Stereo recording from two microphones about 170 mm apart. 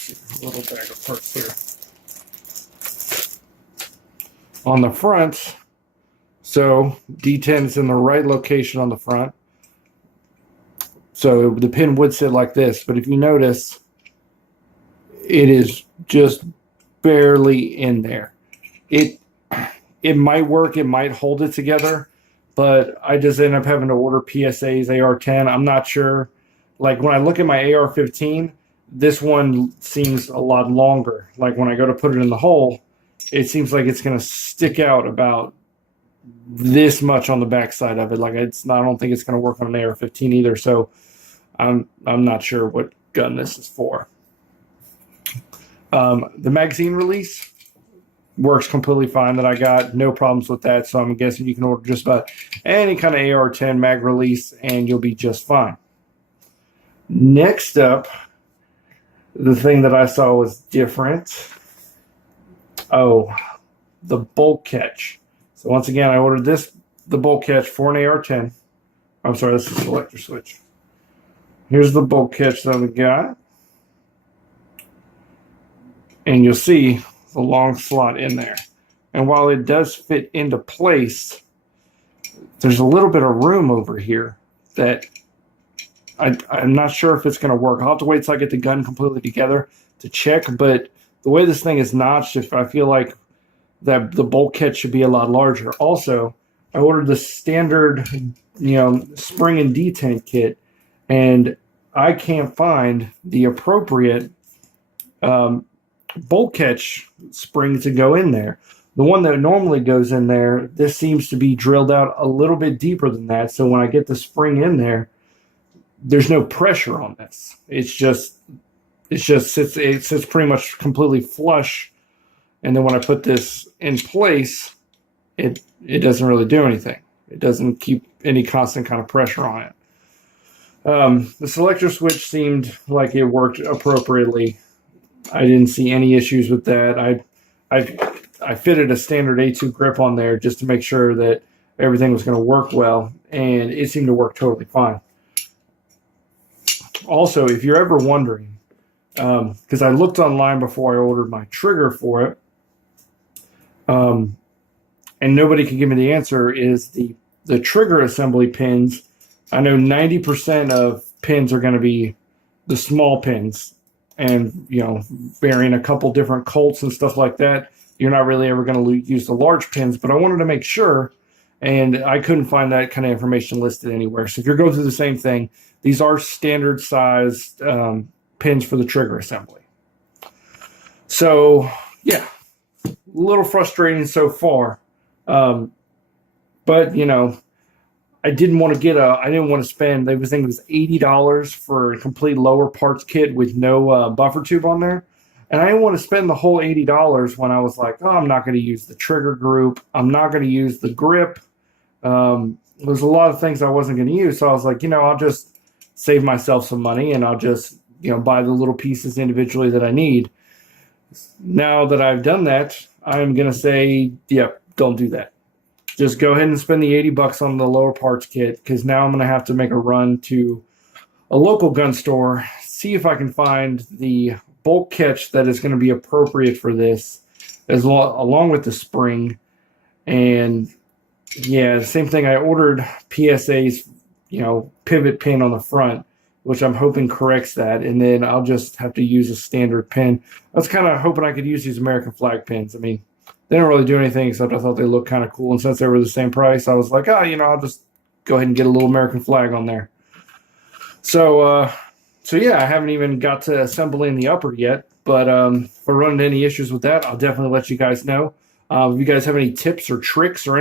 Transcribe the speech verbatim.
A little bag of parts here. On the front, so D ten is in the right location on the front. So the pin would sit like this, but if you notice, it is just barely in there. It it might work, it might hold it together, but I just end up having to order P S A's A R ten. I'm not sure. Like when I look at my A R fifteen, this one seems a lot longer. Like when I go to put it in the hole, it seems like it's going to stick out about this much on the back side of it. Like it's not, I don't think it's going to work on an A R fifteen either. So I'm I'm not sure what gun this is for. Um, the magazine release works completely fine that I got. No problems with that. So I'm guessing you can order just about any kind of A R ten mag release and you'll be just fine. Next up, the thing that I saw was different. Oh, the bolt catch. So once again, I ordered this, the bolt catch for an A R ten. I'm sorry, this is a selector switch. Here's the bolt catch that we got. And you'll see the long slot in there. And while it does fit into place, there's a little bit of room over here that I, I'm not sure if it's going to work. I'll have to wait till I get the gun completely together to check. But the way this thing is notched, if I feel like that the bolt catch should be a lot larger. Also, I ordered the standard, you know, spring and detent kit, and I can't find the appropriate um, bolt catch spring to go in there. The one that normally goes in there, this seems to be drilled out a little bit deeper than that. So when I get the spring in there, there's no pressure on this. It's just, it's just sits, it sits pretty much completely flush. And then when I put this in place, it it doesn't really do anything. It doesn't keep any constant kind of pressure on it. Um, the selector switch seemed like it worked appropriately. I didn't see any issues with that. I I I fitted a standard A two grip on there just to make sure that everything was going to work well, and it seemed to work totally fine. Also, if you're ever wondering, because um, I looked online before I ordered my trigger for it, um, and nobody could give me the answer, is the, the trigger assembly pins. I know ninety percent of pins are going to be the small pins, and, you know, varying a couple different Colts and stuff like that. You're not really ever going to use the large pins, but I wanted to make sure, and I couldn't find that kind of information listed anywhere. So if you're going through the same thing, these are standard sized um, pins for the trigger assembly. So, yeah, a little frustrating so far. Um, but, you know, I didn't want to get a, I didn't want to spend, I think it was eighty dollars for a complete lower parts kit with no uh, buffer tube on there. And I didn't want to spend the whole eighty dollars when I was like, oh, I'm not going to use the trigger group. I'm not going to use the grip. Um, there's a lot of things I wasn't going to use. So I was like, you know, I'll just save myself some money and I'll just, you know, buy the little pieces individually that I need. Now that I've done that, I'm going to say, yep, don't do that. Just go ahead and spend the eighty bucks on the lower parts kit, because now I'm going to have to make a run to a local gun store, see if I can find the bolt catch that is going to be appropriate for this, as well, along with the spring. And yeah, the same thing. I ordered P S A's, you know, pivot pin on the front, which I'm hoping corrects that, and then I'll just have to use a standard pin. I was kind of hoping I could use these American flag pins. I mean, they don't really do anything, except I thought they looked kind of cool, and since they were the same price, I was like, oh, you know, I'll just go ahead and get a little American flag on there. So, uh, so yeah, I haven't even got to assembling the upper yet, but um, if I run into any issues with that, I'll definitely let you guys know. Uh, if you guys have any tips or tricks or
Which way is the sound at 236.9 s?
60° right (ahead or behind).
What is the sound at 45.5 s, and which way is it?
Speech, 55° right (ahead or behind).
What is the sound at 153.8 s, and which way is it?
Speech, 55° right (ahead or behind).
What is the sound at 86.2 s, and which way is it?
Speech, 40° right (ahead or behind).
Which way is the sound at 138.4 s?
55° right (ahead or behind).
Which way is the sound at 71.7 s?
50° right (ahead or behind).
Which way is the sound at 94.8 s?
45° right (ahead or behind).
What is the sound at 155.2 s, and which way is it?
Speech, 55° right (ahead or behind).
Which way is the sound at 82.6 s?
40° right (ahead or behind).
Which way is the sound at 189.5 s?
55° right (ahead or behind).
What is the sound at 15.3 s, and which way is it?
Speech, 40° right (ahead or behind).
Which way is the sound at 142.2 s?
55° right (ahead or behind).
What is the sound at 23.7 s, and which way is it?
Speech, 60° right (ahead or behind).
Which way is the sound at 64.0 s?
50° right (ahead or behind).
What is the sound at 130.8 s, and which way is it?
Speech, 55° right (ahead or behind).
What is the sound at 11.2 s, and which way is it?
Speech, 45° right (ahead or behind).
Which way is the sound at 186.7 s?
50° right (ahead or behind).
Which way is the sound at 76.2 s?
55° right (ahead or behind).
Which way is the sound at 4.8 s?
50° right (ahead or behind).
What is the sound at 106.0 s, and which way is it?
Speech, 45° right (ahead or behind).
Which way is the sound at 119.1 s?
55° right (ahead or behind).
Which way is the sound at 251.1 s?
55° right (ahead or behind).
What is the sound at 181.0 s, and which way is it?
Speech, 55° right (ahead or behind).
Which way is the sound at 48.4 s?
50° right (ahead or behind).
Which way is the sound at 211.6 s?
55° right (ahead or behind).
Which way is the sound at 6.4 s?
50° right (ahead or behind).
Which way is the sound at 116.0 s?
50° right (ahead or behind).